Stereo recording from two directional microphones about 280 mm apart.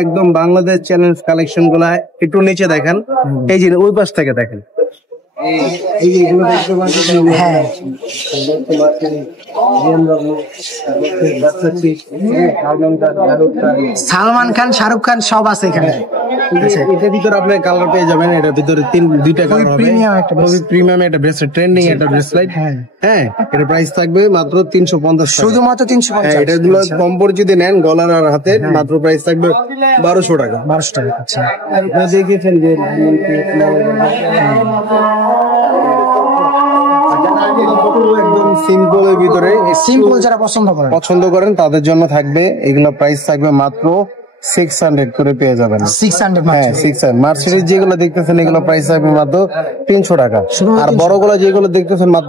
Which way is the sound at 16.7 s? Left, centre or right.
Centre.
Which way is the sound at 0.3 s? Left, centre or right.
Centre.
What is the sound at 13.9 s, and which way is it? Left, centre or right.
A man's voice, centre.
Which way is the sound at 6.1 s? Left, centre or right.
Centre.